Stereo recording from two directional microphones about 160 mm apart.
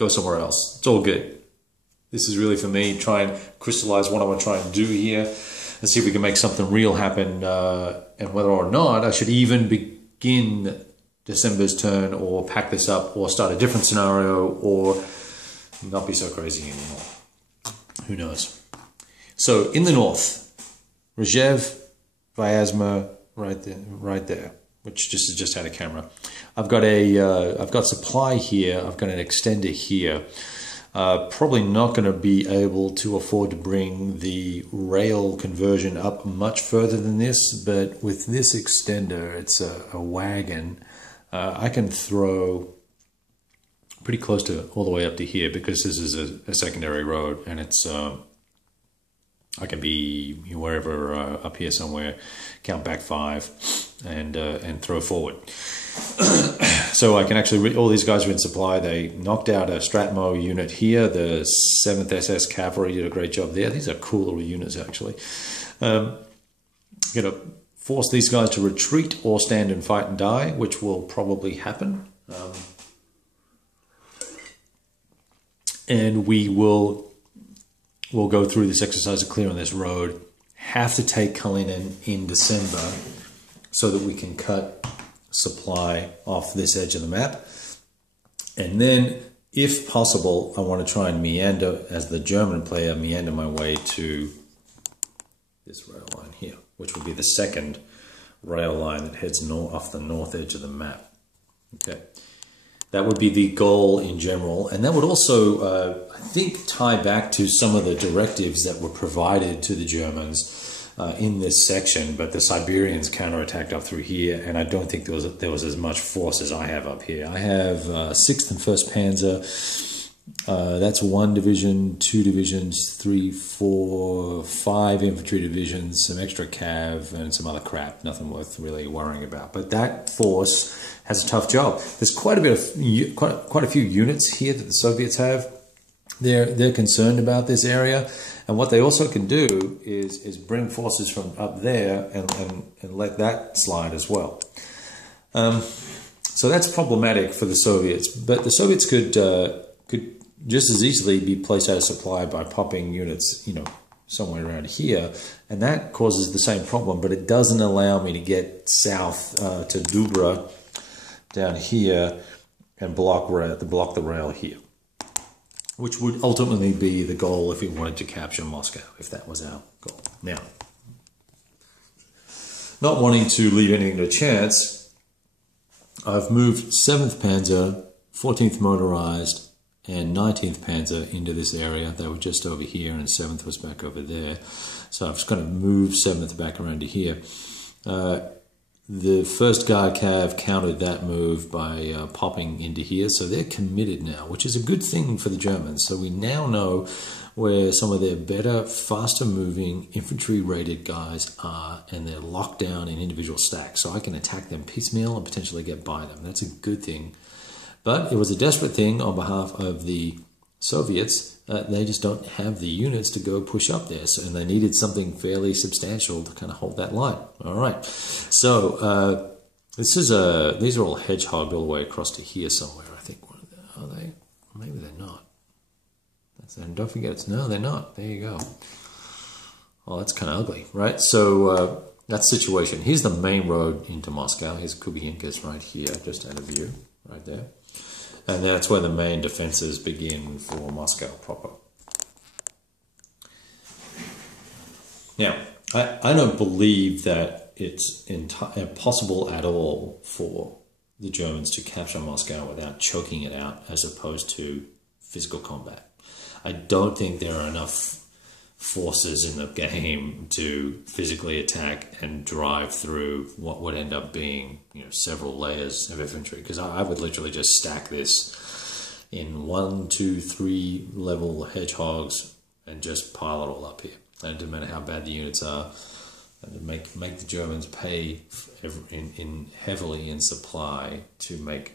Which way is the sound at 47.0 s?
5° left (ahead or behind).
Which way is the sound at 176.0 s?
20° left (ahead or behind).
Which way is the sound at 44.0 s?
5° left (ahead or behind).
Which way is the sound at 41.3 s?
5° left (ahead or behind).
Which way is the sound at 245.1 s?
35° left (ahead or behind).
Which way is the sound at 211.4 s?
35° left (ahead or behind).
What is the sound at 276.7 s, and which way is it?
Speech, 30° left (ahead or behind).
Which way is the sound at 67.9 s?
5° left (ahead or behind).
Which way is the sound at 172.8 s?
30° left (ahead or behind).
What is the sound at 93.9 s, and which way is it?
Speech, 15° left (ahead or behind).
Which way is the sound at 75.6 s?
5° left (ahead or behind).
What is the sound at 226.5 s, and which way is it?
Speech, 20° left (ahead or behind).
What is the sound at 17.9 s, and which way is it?
Speech, centre (ahead or behind).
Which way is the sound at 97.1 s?
20° left (ahead or behind).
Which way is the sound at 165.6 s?
15° left (ahead or behind).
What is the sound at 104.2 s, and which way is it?
Speech, 25° left (ahead or behind).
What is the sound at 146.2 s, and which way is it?
Speech, 20° left (ahead or behind).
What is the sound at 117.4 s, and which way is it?
Speech, 25° left (ahead or behind).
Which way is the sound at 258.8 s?
45° left (ahead or behind).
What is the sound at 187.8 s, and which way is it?
Speech, 30° left (ahead or behind).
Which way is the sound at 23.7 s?
Centre (ahead or behind).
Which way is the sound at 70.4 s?
5° left (ahead or behind).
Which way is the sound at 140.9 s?
15° left (ahead or behind).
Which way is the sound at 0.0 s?
5° left (ahead or behind).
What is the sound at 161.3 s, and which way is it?
Speech, 20° right (ahead or behind).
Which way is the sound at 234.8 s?
25° left (ahead or behind).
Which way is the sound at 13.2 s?
5° right (ahead or behind).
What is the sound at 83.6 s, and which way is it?
Speech, 15° left (ahead or behind).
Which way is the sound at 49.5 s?
10° left (ahead or behind).